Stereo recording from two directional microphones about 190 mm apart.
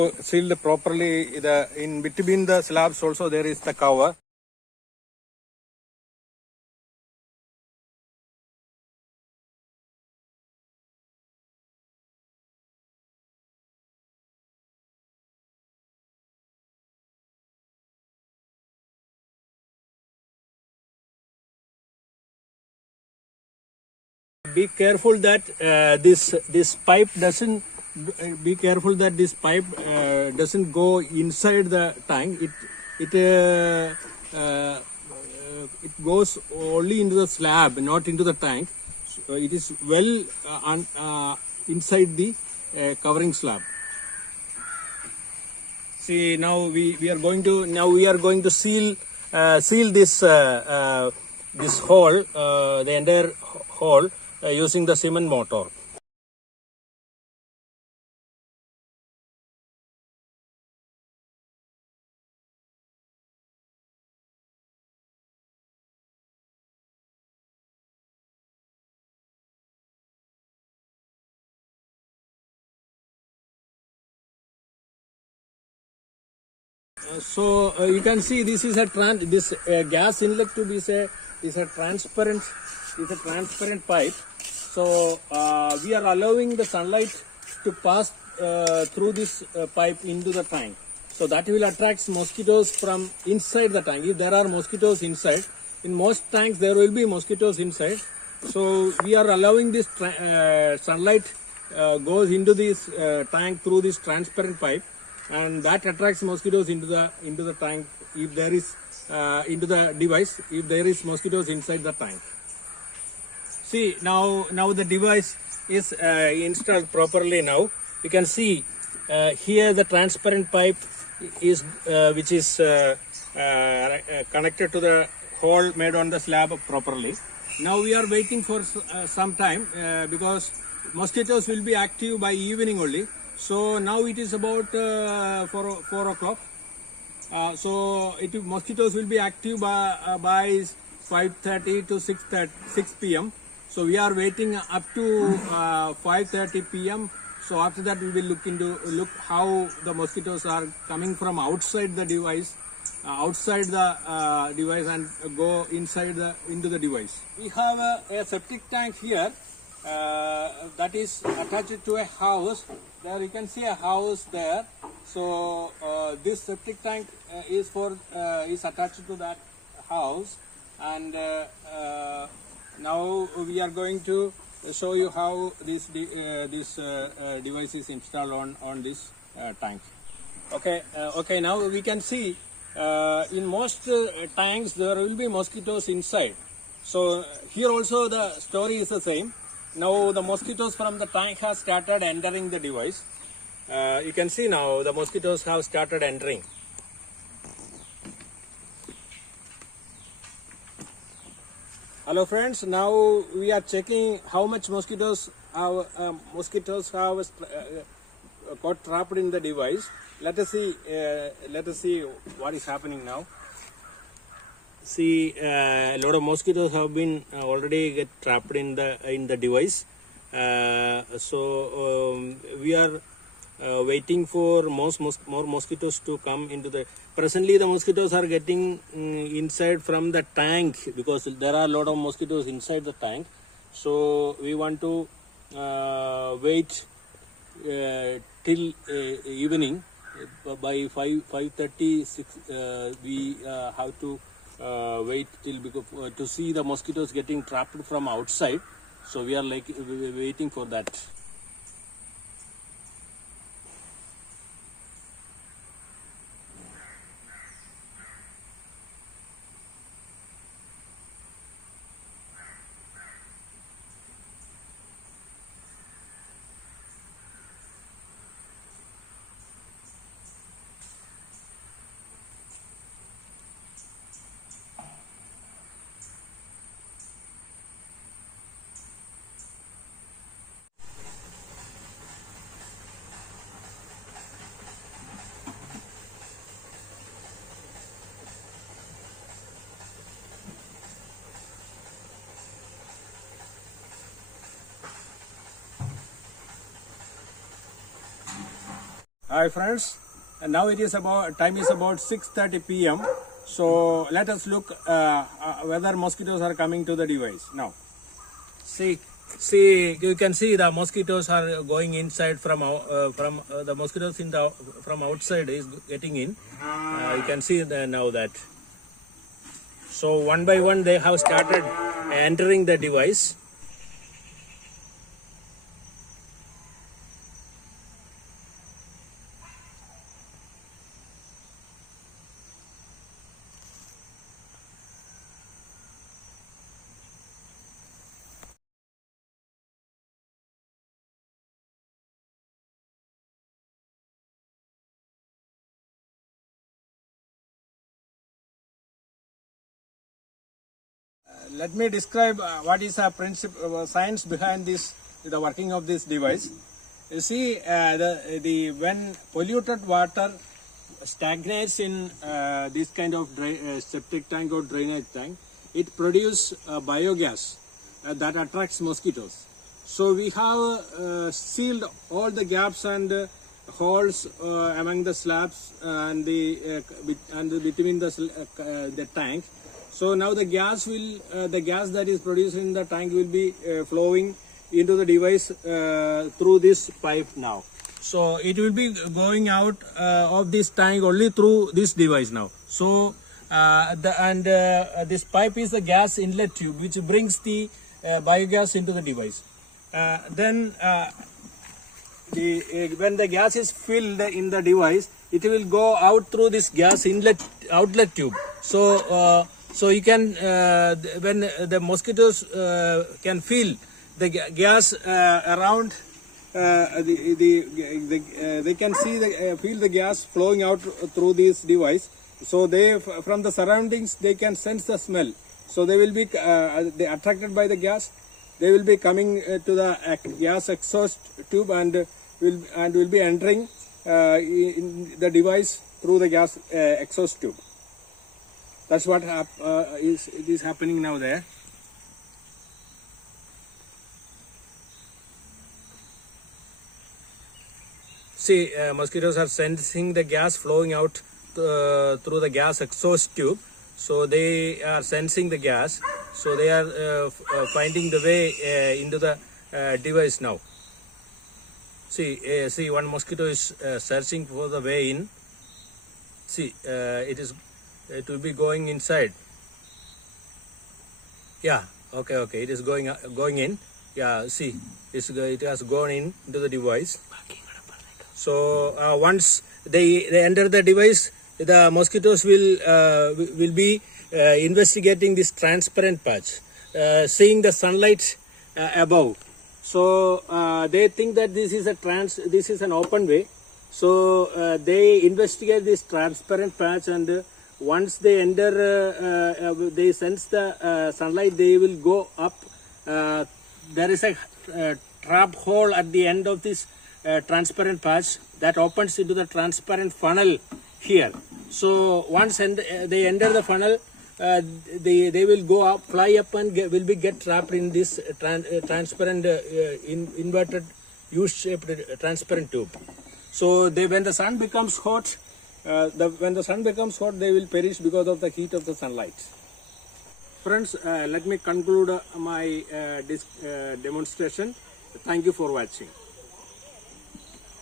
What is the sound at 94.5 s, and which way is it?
Speech, 80° right.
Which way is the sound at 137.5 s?
25° right (ahead or behind).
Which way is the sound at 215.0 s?
45° right (ahead or behind).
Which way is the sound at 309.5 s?
60° right (ahead or behind).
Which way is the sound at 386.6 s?
15° right (ahead or behind).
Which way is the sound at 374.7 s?
25° right (ahead or behind).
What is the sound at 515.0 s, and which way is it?
Speech, 40° right (ahead or behind).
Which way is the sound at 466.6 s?
60° right (ahead or behind).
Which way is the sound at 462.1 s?
60° right (ahead or behind).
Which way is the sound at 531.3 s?
25° right (ahead or behind).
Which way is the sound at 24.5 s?
40° right (ahead or behind).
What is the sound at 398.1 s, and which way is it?
Speech, 25° right (ahead or behind).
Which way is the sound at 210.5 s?
20° right (ahead or behind).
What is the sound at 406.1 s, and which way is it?
Speech, 35° right (ahead or behind).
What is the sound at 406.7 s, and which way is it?
Speech, 45° right (ahead or behind).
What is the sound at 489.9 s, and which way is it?
Mantra, 15° right (ahead or behind).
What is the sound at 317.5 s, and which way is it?
Speech, 55° right (ahead or behind).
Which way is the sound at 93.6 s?
30° right (ahead or behind).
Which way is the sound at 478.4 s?
55° right (ahead or behind).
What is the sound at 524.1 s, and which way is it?
Speech, 55° right (ahead or behind).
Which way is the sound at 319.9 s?
45° right (ahead or behind).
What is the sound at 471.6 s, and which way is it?
Speech, 60° right (ahead or behind).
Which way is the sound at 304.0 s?
25° right (ahead or behind).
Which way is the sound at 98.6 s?
30° right (ahead or behind).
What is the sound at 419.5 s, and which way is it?
Speech, 20° right (ahead or behind).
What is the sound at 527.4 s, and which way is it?
Speech, 25° right (ahead or behind).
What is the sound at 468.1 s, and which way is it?
Speech, 60° right (ahead or behind).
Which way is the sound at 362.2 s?
20° right (ahead or behind).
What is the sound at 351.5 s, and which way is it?
Speech, 20° right (ahead or behind).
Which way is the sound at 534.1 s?
30° right (ahead or behind).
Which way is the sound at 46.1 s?
45° right (ahead or behind).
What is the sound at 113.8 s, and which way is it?
Speech, 35° right (ahead or behind).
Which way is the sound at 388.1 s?
60° right (ahead or behind).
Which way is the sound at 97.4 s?
90° right.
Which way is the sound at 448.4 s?
60° right (ahead or behind).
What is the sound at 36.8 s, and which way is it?
Speech, 25° right (ahead or behind).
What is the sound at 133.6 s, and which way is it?
Speech, 25° right (ahead or behind).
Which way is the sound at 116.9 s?
50° right (ahead or behind).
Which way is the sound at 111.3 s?
25° right (ahead or behind).